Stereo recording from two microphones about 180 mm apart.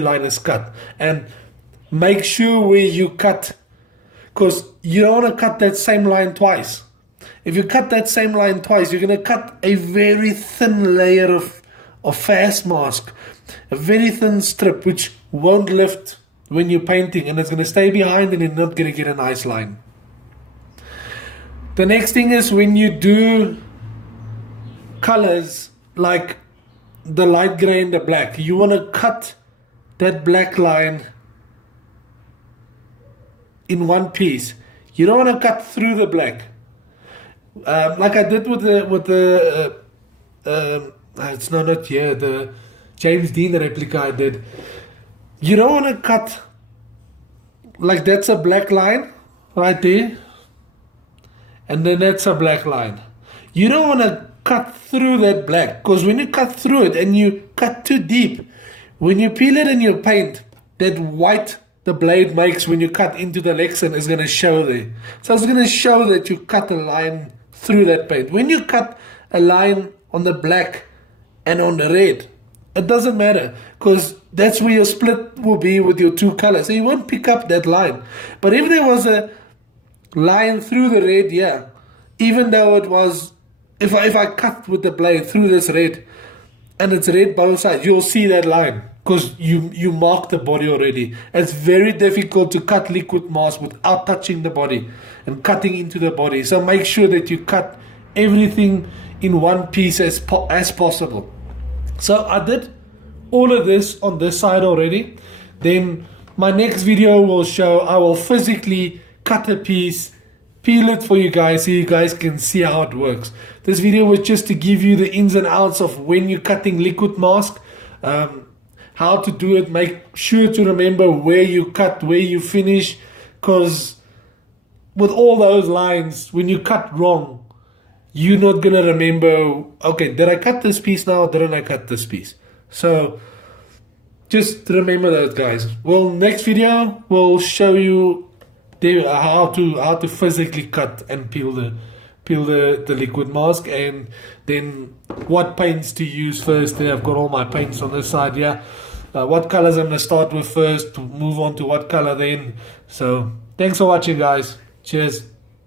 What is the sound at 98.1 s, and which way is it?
Speech, 35° right (ahead or behind).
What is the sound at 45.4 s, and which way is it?
A man's voice, 40° right (ahead or behind).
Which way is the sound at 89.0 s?
40° right (ahead or behind).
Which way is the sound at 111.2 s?
40° right (ahead or behind).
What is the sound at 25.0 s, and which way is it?
Speech, 50° right (ahead or behind).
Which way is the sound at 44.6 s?
40° right (ahead or behind).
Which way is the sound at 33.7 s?
50° right (ahead or behind).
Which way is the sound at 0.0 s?
45° right (ahead or behind).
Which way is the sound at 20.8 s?
55° right (ahead or behind).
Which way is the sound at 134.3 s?
55° right (ahead or behind).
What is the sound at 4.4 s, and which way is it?
Speech, 50° right (ahead or behind).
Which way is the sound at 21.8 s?
55° right (ahead or behind).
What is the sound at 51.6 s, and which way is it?
A man's voice, 40° right (ahead or behind).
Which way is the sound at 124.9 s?
45° right (ahead or behind).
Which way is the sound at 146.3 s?
30° right (ahead or behind).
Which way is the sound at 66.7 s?
55° right (ahead or behind).